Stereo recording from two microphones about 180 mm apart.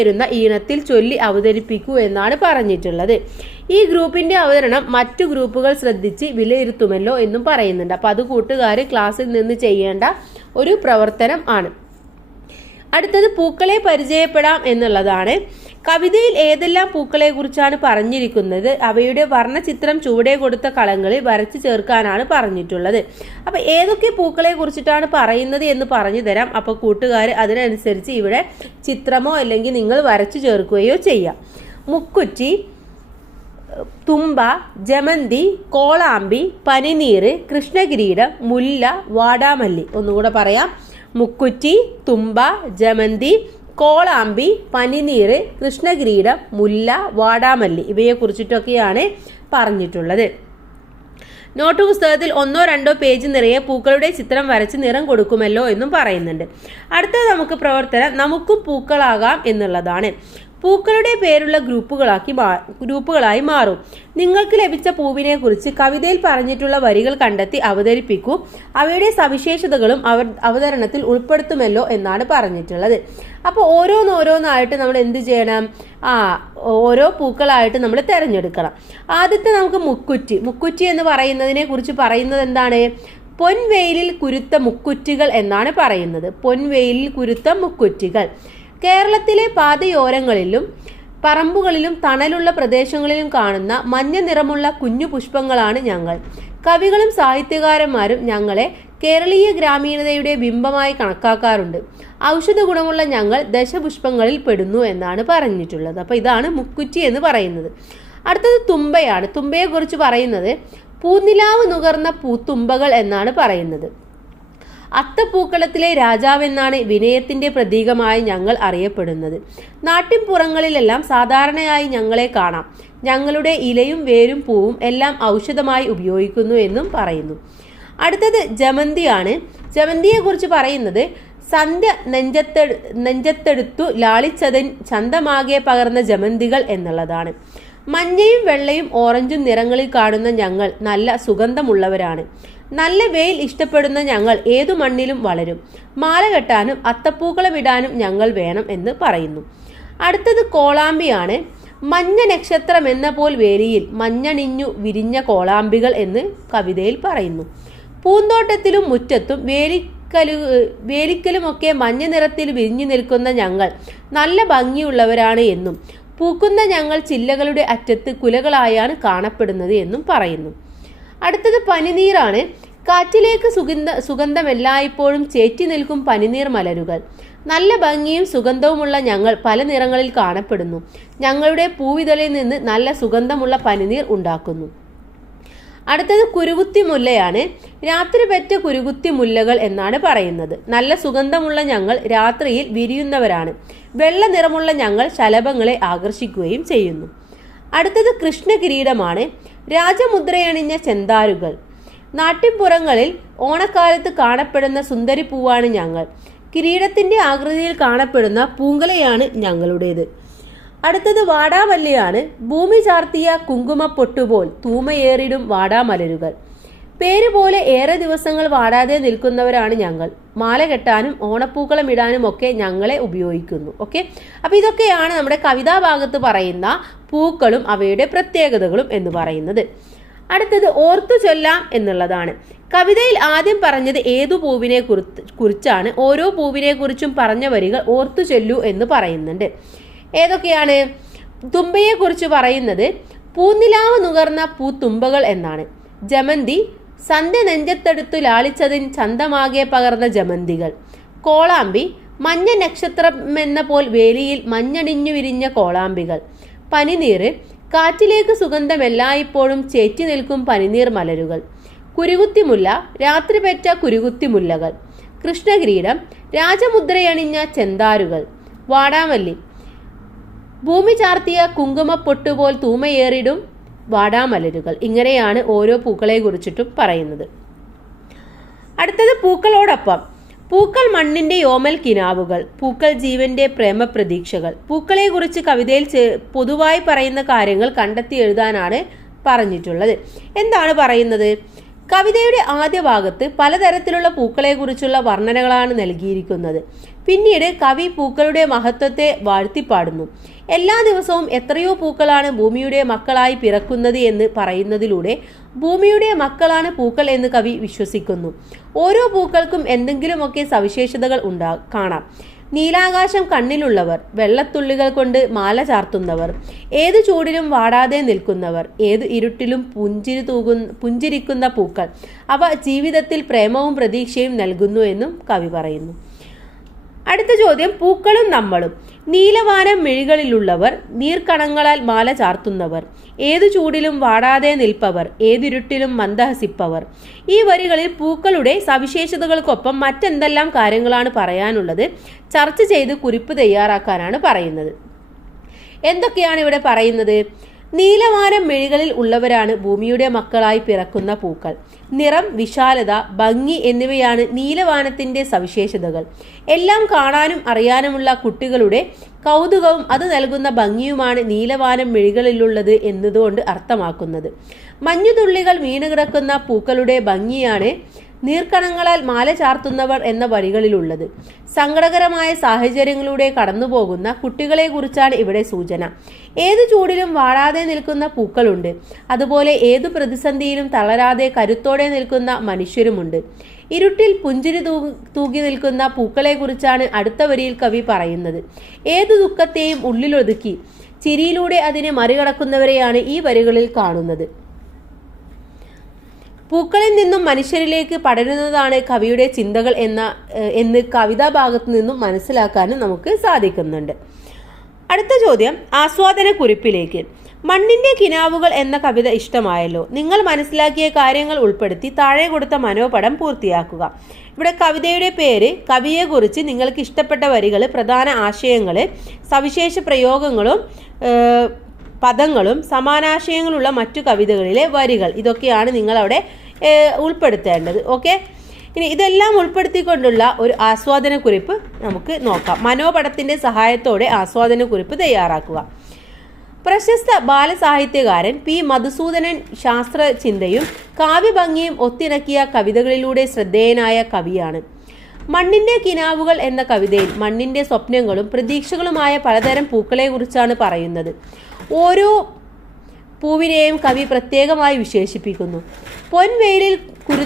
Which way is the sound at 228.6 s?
Centre (ahead or behind).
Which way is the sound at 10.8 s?
15° right (ahead or behind).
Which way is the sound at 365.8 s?
5° right (ahead or behind).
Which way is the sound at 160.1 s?
5° right (ahead or behind).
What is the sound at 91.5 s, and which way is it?
A woman's voice, 10° right (ahead or behind).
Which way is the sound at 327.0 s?
5° left (ahead or behind).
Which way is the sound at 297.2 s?
Centre (ahead or behind).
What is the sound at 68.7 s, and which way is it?
A woman's voice, 15° right (ahead or behind).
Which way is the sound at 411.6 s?
Centre (ahead or behind).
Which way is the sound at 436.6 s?
Centre (ahead or behind).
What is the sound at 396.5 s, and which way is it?
A woman's voice, centre (ahead or behind).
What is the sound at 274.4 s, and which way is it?
A woman's voice, 5° right (ahead or behind).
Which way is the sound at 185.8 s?
Centre (ahead or behind).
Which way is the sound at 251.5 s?
Centre (ahead or behind).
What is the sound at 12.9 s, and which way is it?
A woman's voice, 10° right (ahead or behind).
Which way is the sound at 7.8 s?
5° left (ahead or behind).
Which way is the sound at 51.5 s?
Centre (ahead or behind).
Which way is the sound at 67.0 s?
Centre (ahead or behind).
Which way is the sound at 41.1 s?
5° right (ahead or behind).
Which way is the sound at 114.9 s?
5° right (ahead or behind).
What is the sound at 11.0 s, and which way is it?
A woman's voice, centre (ahead or behind).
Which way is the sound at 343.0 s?
5° right (ahead or behind).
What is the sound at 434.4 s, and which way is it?
A woman's voice, centre (ahead or behind).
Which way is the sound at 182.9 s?
5° right (ahead or behind).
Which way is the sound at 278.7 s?
5° left (ahead or behind).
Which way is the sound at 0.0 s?
5° right (ahead or behind).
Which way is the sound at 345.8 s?
Centre (ahead or behind).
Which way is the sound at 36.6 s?
Centre (ahead or behind).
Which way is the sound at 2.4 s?
Centre (ahead or behind).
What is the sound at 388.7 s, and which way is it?
A woman's voice, 5° right (ahead or behind).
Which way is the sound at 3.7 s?
10° right (ahead or behind).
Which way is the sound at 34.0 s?
5° right (ahead or behind).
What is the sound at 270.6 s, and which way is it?
A woman's voice, 5° right (ahead or behind).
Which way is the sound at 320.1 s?
5° right (ahead or behind).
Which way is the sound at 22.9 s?
5° right (ahead or behind).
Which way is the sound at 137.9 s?
5° right (ahead or behind).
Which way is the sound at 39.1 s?
15° right (ahead or behind).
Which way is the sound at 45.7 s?
15° right (ahead or behind).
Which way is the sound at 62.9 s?
Centre (ahead or behind).